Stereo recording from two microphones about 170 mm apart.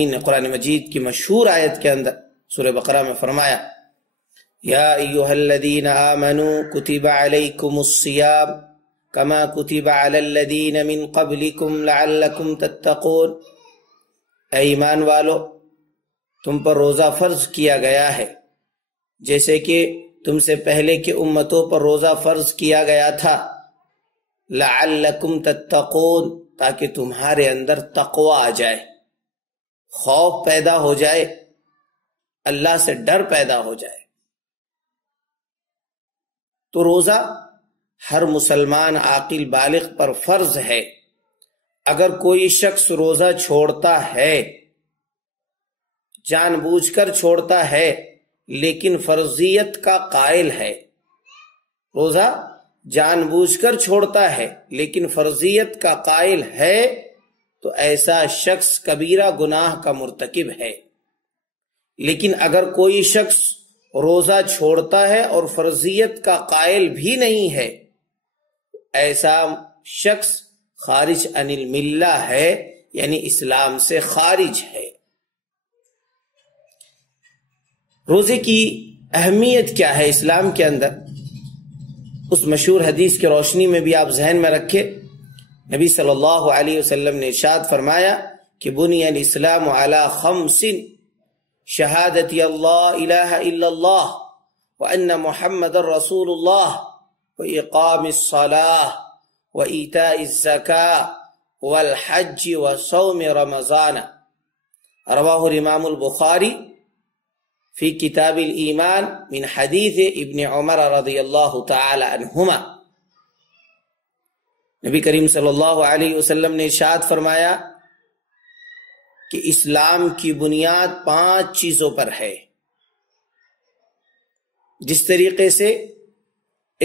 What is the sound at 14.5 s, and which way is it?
Mantra, 45° right (ahead or behind).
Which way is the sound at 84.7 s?
50° right (ahead or behind).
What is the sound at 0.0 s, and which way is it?
Mantra, 45° right (ahead or behind).